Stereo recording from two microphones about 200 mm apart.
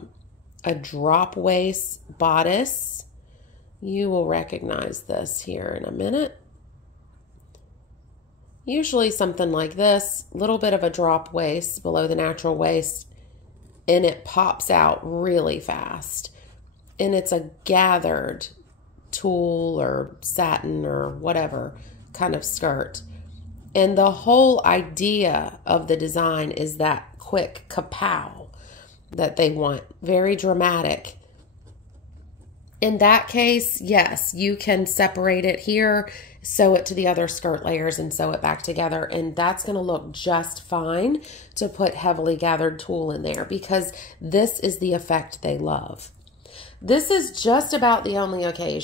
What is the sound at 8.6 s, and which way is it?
A woman's voice, 40° left (ahead or behind).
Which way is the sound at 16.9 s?
40° left (ahead or behind).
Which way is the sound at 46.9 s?
25° left (ahead or behind).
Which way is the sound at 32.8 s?
45° left (ahead or behind).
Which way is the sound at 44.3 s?
40° left (ahead or behind).